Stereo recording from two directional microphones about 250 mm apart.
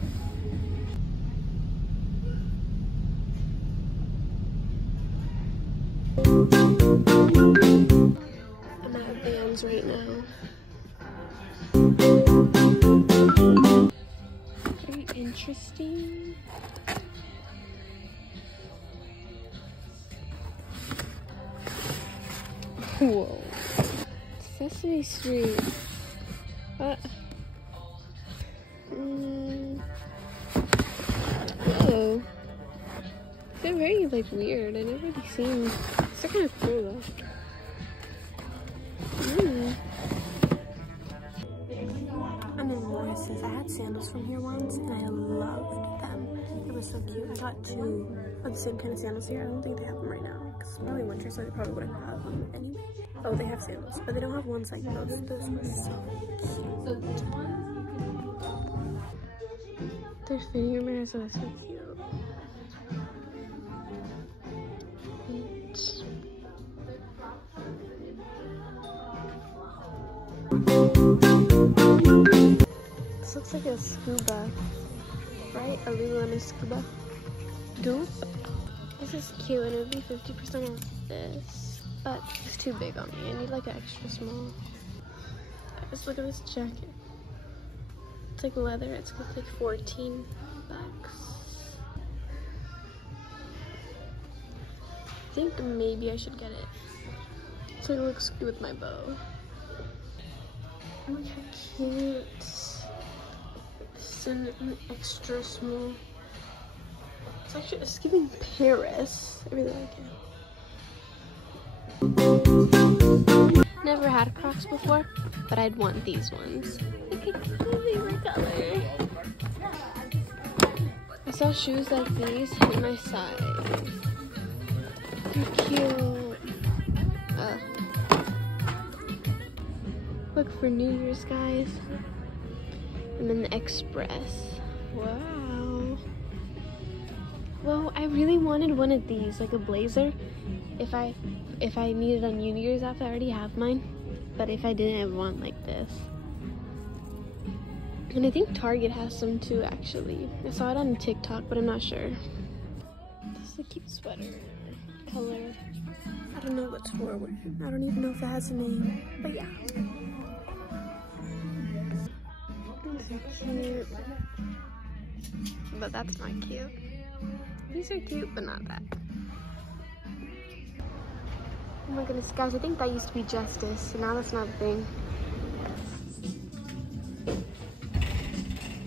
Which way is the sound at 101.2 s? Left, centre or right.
Centre.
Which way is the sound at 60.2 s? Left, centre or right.
Centre.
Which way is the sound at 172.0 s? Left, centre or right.
Centre.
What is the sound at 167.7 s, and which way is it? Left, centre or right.
A woman's voice, centre.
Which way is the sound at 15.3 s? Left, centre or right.
Left.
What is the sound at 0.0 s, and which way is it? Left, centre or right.
Music, centre.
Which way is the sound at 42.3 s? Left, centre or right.
Centre.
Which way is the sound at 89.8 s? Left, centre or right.
Centre.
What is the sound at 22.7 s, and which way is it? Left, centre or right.
Music, centre.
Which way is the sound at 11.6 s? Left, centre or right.
Centre.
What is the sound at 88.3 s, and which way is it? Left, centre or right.
Speech, centre.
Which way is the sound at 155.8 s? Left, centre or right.
Centre.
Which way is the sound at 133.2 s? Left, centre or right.
Centre.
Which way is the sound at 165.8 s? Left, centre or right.
Centre.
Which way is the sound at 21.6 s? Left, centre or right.
Centre.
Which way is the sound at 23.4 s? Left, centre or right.
Centre.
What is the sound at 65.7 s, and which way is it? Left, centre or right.
Music, centre.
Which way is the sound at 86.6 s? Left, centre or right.
Centre.